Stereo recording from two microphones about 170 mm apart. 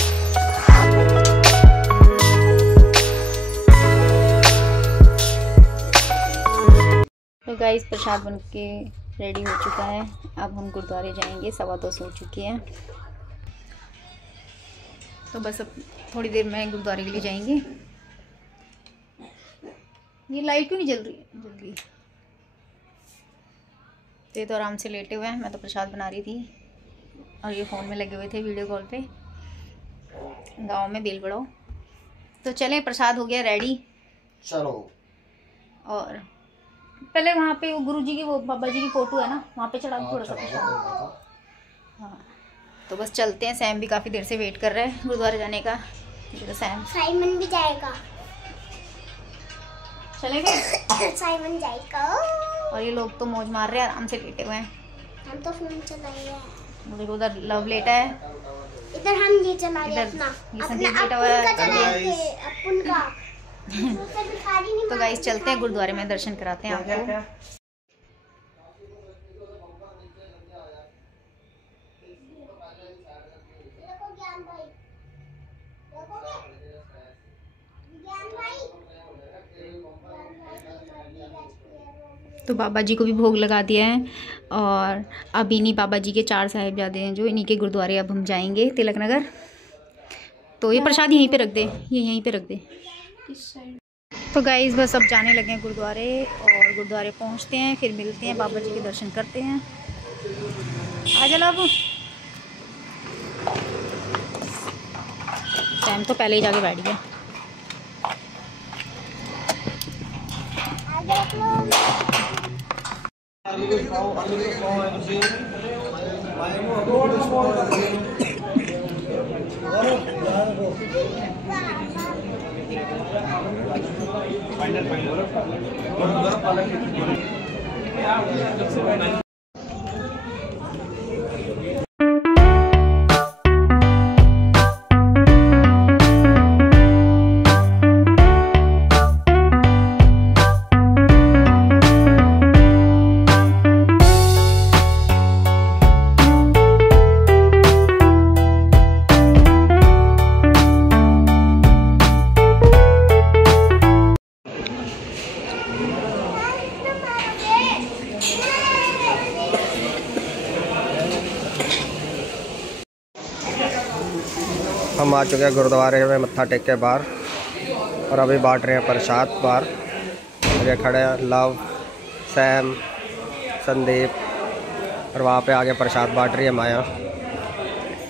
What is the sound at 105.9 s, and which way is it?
A woman's voice, 25° left (ahead or behind).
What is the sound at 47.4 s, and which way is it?
A child's voice, 15° left (ahead or behind).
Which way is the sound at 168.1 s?
5° right (ahead or behind).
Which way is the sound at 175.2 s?
5° right (ahead or behind).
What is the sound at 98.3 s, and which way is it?
Speech, 5° left (ahead or behind).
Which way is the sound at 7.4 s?
5° right (ahead or behind).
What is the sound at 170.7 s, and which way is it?
Speech, centre (ahead or behind).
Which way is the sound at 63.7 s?
5° right (ahead or behind).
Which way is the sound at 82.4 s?
15° left (ahead or behind).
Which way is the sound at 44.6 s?
Centre (ahead or behind).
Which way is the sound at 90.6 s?
25° left (ahead or behind).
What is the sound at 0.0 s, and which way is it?
Music, 5° left (ahead or behind).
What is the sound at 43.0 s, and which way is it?
A woman's voice, 5° left (ahead or behind).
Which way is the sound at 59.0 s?
25° left (ahead or behind).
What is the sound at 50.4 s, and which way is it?
A child's voice, 20° left (ahead or behind).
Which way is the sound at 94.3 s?
15° left (ahead or behind).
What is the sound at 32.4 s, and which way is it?
A woman's voice, 5° right (ahead or behind).